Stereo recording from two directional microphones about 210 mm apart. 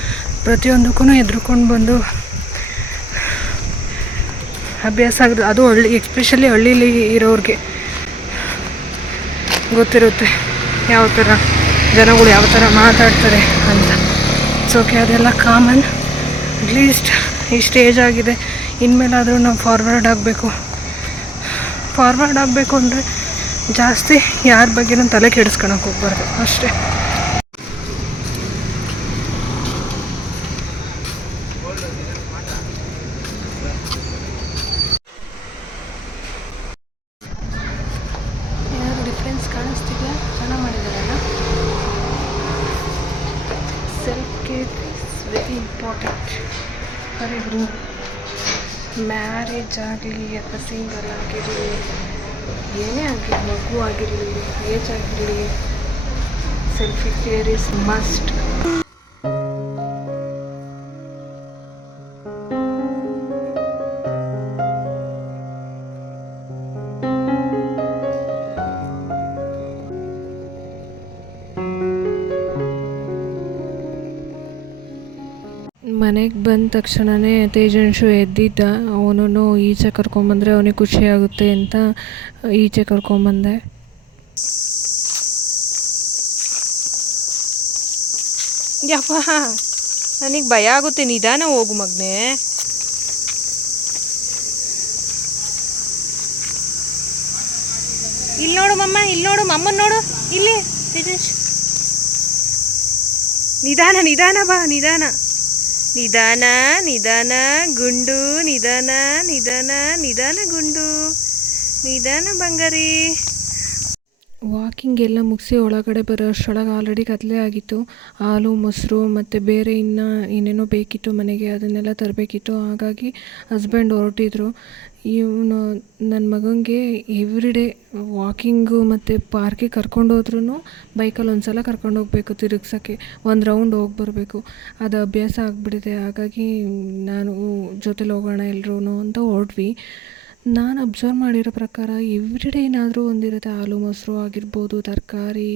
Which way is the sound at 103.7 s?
Centre (ahead or behind).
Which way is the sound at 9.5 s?
Centre (ahead or behind).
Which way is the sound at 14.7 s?
Centre (ahead or behind).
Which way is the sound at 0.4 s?
5° left (ahead or behind).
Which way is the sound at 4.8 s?
5° left (ahead or behind).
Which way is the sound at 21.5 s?
5° left (ahead or behind).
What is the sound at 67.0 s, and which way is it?
Music, 5° right (ahead or behind).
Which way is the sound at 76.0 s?
55° right (ahead or behind).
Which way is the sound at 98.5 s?
15° left (ahead or behind).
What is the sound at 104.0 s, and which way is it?
Speech, centre (ahead or behind).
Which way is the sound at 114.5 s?
50° right (ahead or behind).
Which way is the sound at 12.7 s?
5° right (ahead or behind).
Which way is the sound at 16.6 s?
5° left (ahead or behind).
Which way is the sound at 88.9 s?
Centre (ahead or behind).